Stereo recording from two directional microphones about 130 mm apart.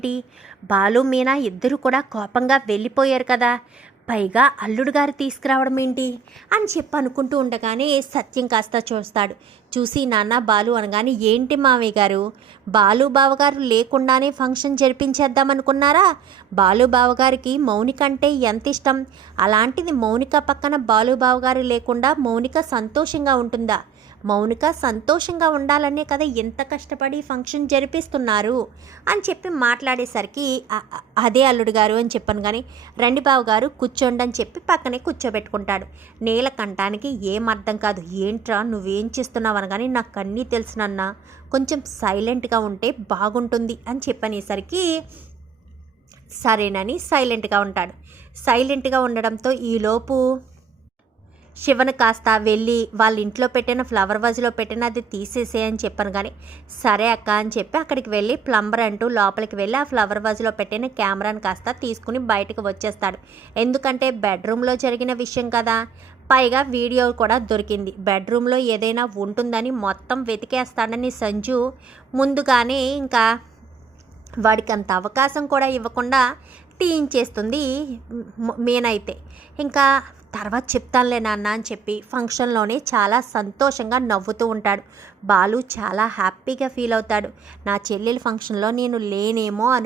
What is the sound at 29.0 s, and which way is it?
A woman's voice, 15° right (ahead or behind).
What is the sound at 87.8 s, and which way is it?
A woman's voice, 30° right (ahead or behind).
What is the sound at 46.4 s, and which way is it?
A woman's voice, 20° right (ahead or behind).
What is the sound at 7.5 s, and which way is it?
A woman's voice, 55° right (ahead or behind).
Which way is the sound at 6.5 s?
20° right (ahead or behind).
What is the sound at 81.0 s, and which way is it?
A woman's voice, centre (ahead or behind).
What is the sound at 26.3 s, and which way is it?
A woman's voice, 80° right.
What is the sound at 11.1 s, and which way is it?
A woman's voice, 60° right (ahead or behind).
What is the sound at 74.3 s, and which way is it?
A woman's voice, 20° right (ahead or behind).